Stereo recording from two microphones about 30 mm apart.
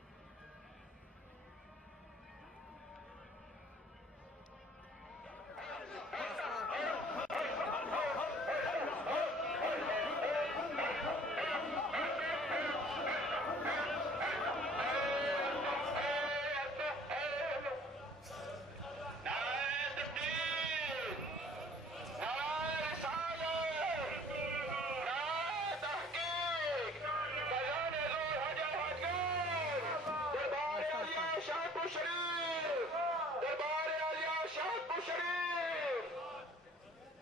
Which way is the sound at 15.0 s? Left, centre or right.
Centre.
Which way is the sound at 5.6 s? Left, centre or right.
Centre.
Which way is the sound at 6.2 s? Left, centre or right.
Centre.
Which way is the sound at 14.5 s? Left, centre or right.
Centre.